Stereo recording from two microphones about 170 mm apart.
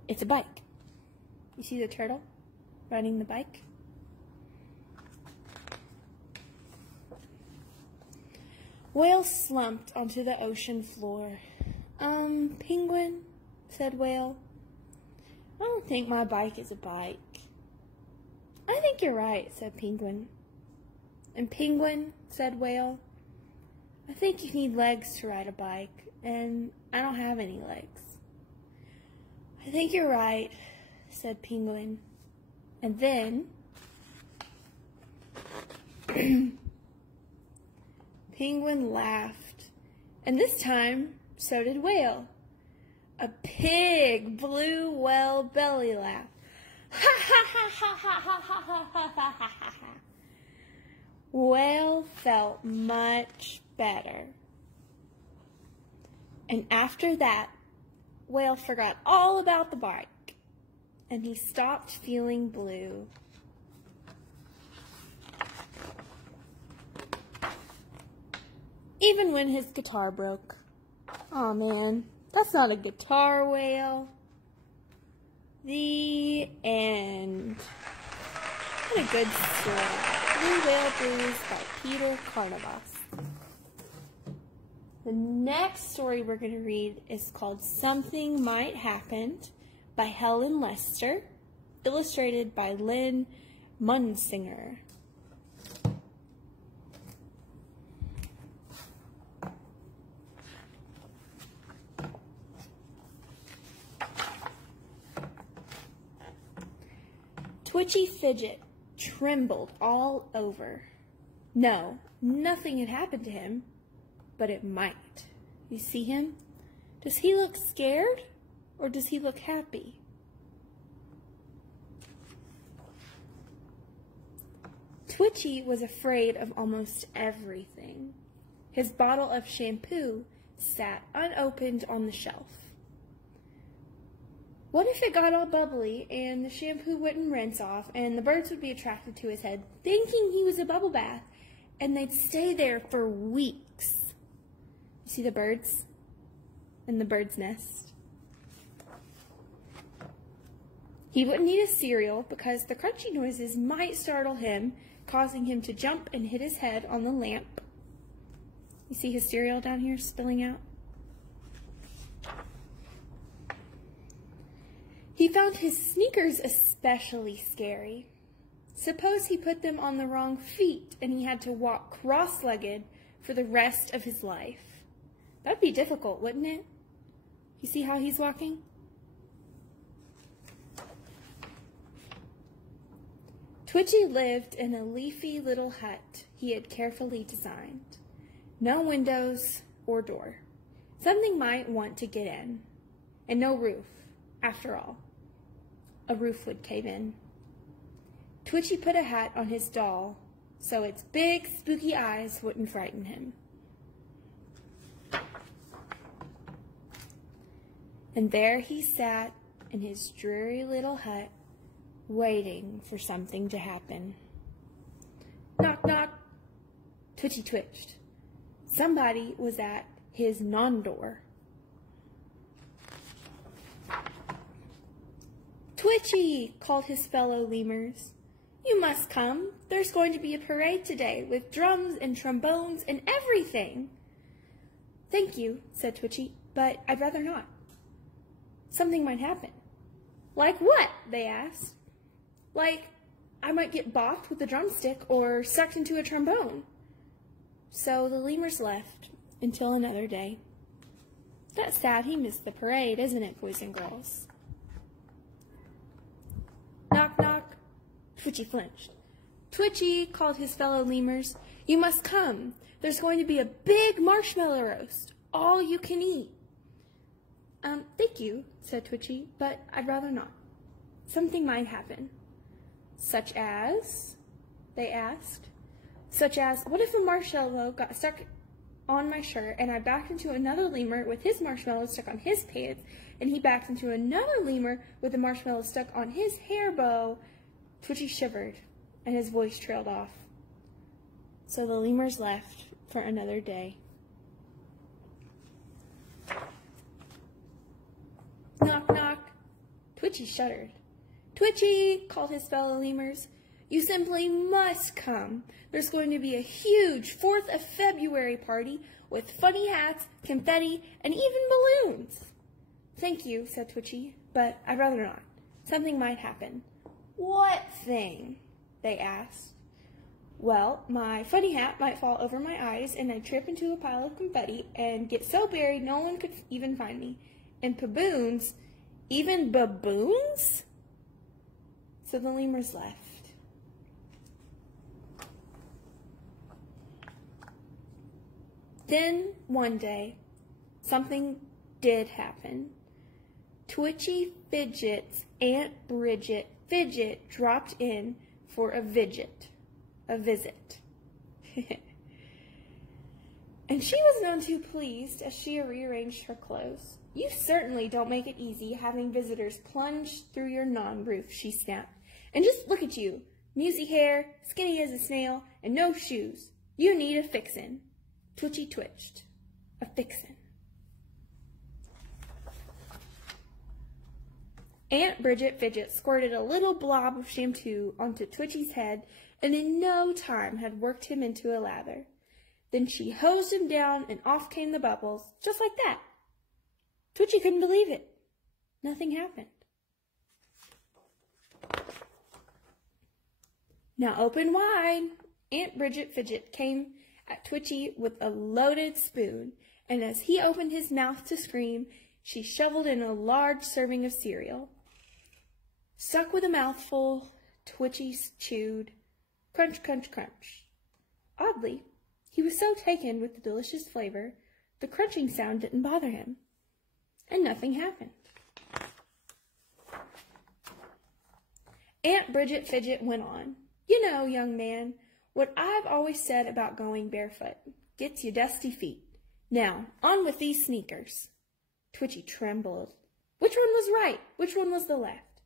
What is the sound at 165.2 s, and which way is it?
A woman's voice, 50° left (ahead or behind).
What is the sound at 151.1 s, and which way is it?
A woman's voice, 50° left (ahead or behind).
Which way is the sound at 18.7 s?
45° left (ahead or behind).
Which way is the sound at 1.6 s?
50° left (ahead or behind).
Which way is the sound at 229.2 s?
45° left (ahead or behind).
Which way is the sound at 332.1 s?
60° left (ahead or behind).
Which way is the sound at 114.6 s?
50° left (ahead or behind).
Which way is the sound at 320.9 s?
55° left (ahead or behind).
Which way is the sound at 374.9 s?
55° left (ahead or behind).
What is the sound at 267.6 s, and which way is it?
A woman's voice, 55° left (ahead or behind).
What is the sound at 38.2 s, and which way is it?
A woman's voice, 50° left (ahead or behind).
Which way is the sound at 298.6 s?
50° left (ahead or behind).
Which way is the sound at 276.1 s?
55° left (ahead or behind).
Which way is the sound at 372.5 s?
Centre (ahead or behind).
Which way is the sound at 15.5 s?
40° left (ahead or behind).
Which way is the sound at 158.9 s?
50° left (ahead or behind).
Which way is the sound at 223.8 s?
Centre (ahead or behind).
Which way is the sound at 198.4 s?
55° left (ahead or behind).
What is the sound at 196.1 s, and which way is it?
A woman's voice, 50° left (ahead or behind).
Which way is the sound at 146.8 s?
45° left (ahead or behind).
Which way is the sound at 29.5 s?
45° left (ahead or behind).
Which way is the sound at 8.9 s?
45° left (ahead or behind).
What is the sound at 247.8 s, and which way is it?
A woman's voice, 50° left (ahead or behind).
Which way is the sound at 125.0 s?
50° left (ahead or behind).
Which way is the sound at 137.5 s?
55° left (ahead or behind).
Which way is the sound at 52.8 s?
40° left (ahead or behind).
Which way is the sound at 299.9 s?
55° left (ahead or behind).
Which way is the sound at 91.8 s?
35° left (ahead or behind).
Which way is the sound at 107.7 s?
35° left (ahead or behind).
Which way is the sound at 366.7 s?
55° left (ahead or behind).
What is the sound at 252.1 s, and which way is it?
A woman's voice, 45° left (ahead or behind).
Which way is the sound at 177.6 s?
45° left (ahead or behind).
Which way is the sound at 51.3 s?
50° left (ahead or behind).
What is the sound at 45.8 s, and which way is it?
Speech, 50° left (ahead or behind).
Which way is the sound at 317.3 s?
40° left (ahead or behind).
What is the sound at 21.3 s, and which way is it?
A woman's voice, 50° left (ahead or behind).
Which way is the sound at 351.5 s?
50° left (ahead or behind).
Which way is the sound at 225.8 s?
50° left (ahead or behind).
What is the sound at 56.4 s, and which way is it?
Speech, 40° left (ahead or behind).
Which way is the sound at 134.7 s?
55° left (ahead or behind).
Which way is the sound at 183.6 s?
55° left (ahead or behind).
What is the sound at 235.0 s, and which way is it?
A woman's voice, 50° left (ahead or behind).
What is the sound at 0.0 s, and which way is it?
A woman's voice, 35° left (ahead or behind).